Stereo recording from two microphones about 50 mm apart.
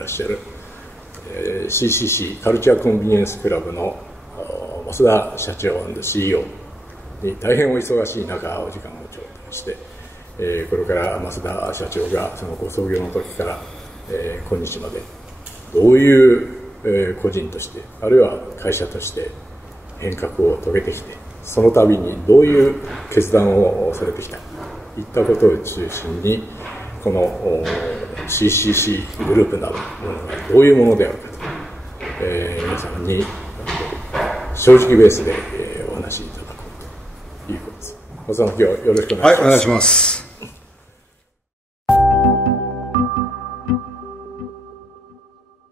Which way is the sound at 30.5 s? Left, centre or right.
Left.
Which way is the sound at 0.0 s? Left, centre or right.
Left.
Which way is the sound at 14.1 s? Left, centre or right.
Left.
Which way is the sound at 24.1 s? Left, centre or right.
Left.